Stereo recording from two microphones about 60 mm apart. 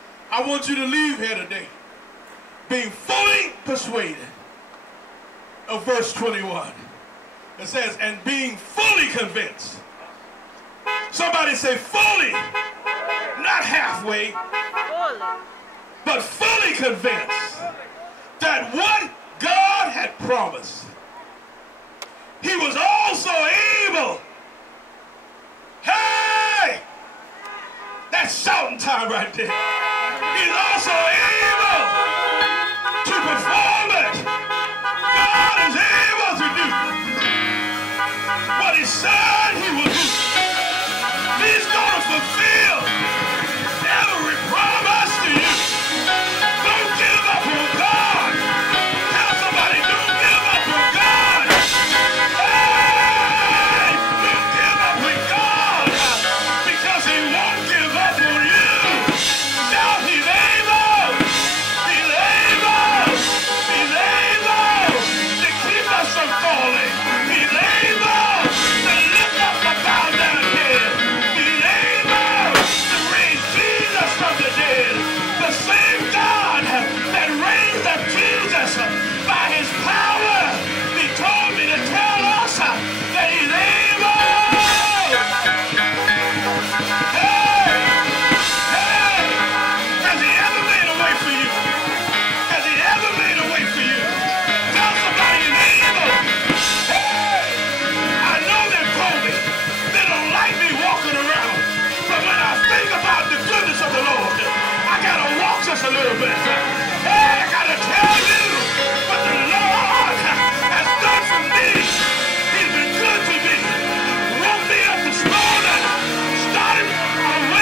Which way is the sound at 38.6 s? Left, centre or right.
Left.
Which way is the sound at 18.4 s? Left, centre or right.
Centre.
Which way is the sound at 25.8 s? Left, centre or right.
Left.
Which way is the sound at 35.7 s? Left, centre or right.
Centre.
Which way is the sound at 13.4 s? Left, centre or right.
Left.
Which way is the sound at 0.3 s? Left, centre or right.
Centre.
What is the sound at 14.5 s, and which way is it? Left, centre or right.
Vehicle, centre.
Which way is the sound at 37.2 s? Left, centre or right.
Centre.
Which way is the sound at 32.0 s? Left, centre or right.
Centre.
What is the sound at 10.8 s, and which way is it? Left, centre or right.
Vehicle, centre.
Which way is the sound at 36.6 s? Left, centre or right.
Centre.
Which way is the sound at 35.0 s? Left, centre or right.
Right.